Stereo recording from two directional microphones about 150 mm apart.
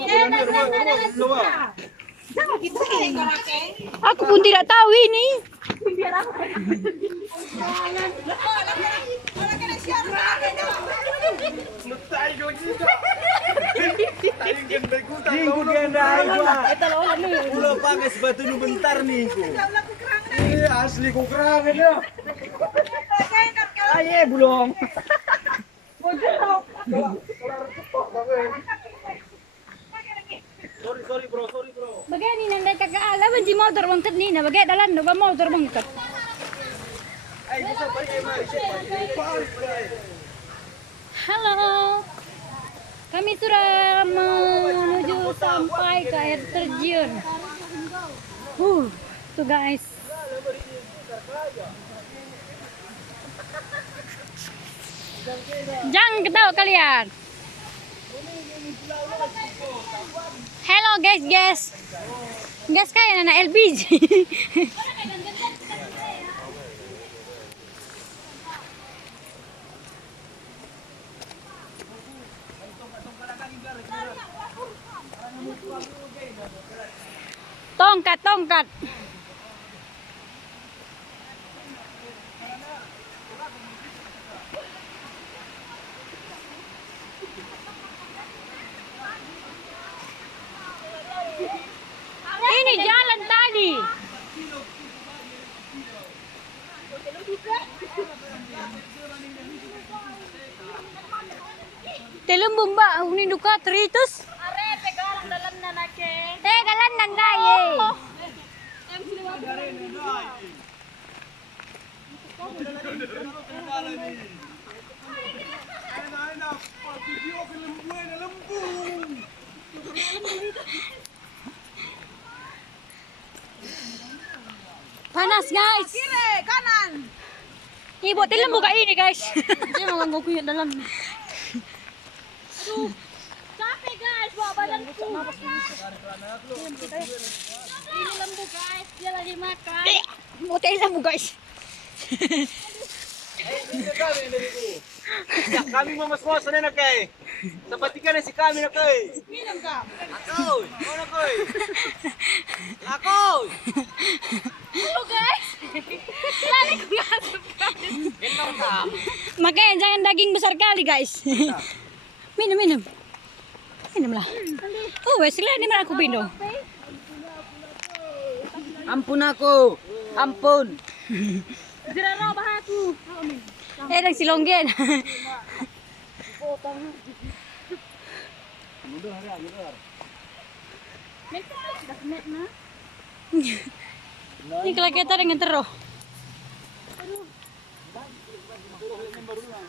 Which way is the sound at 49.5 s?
55° right (ahead or behind).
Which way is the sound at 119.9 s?
50° right (ahead or behind).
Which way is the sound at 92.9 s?
35° right (ahead or behind).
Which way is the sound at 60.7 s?
Centre (ahead or behind).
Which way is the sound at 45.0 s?
85° right.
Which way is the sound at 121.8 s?
35° right (ahead or behind).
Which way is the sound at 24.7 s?
65° left (ahead or behind).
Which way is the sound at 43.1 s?
70° right (ahead or behind).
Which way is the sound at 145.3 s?
10° left (ahead or behind).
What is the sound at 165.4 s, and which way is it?
A woman's voice, 40° right (ahead or behind).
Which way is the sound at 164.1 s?
45° right (ahead or behind).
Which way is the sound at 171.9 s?
25° right (ahead or behind).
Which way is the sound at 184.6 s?
30° right (ahead or behind).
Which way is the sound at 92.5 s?
55° right (ahead or behind).